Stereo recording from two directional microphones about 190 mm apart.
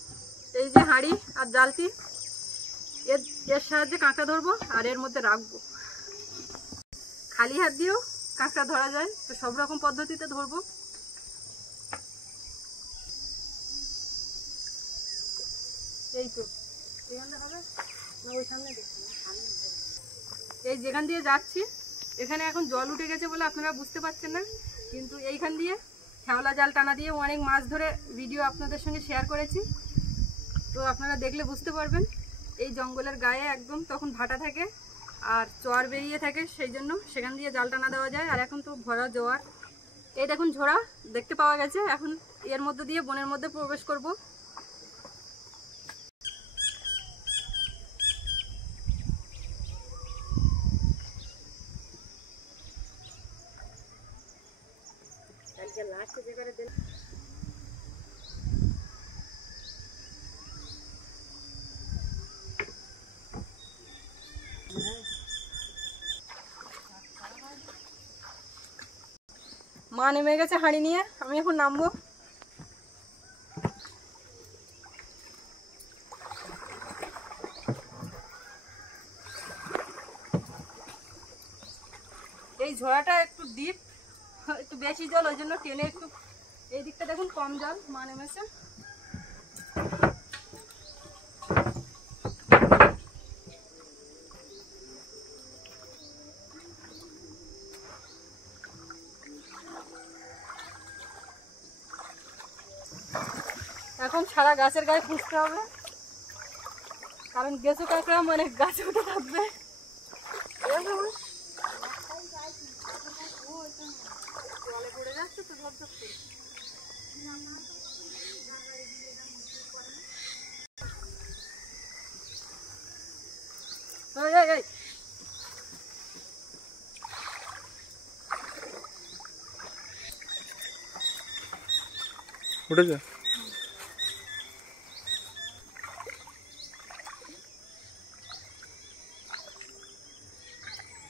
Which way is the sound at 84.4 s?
10° right (ahead or behind).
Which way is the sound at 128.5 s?
15° right (ahead or behind).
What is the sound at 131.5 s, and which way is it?
Rodents, 45° left (ahead or behind).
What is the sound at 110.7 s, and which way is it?
Speech, 5° right (ahead or behind).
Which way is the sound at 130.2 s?
50° right (ahead or behind).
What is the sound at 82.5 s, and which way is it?
Cricket, 5° right (ahead or behind).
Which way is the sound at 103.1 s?
15° left (ahead or behind).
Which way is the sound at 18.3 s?
40° left (ahead or behind).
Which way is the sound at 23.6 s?
Centre (ahead or behind).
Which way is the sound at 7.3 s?
5° left (ahead or behind).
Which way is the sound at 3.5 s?
10° right (ahead or behind).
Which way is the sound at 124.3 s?
5° right (ahead or behind).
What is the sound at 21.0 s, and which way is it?
Speech, 5° left (ahead or behind).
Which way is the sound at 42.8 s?
Centre (ahead or behind).